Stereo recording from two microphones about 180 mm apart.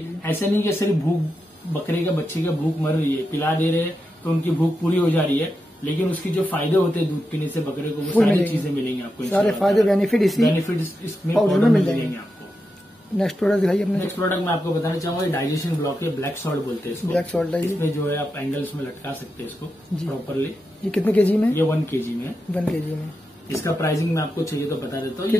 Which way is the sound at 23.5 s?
15° left (ahead or behind).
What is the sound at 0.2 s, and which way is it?
Speech, 10° left (ahead or behind).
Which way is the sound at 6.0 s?
10° left (ahead or behind).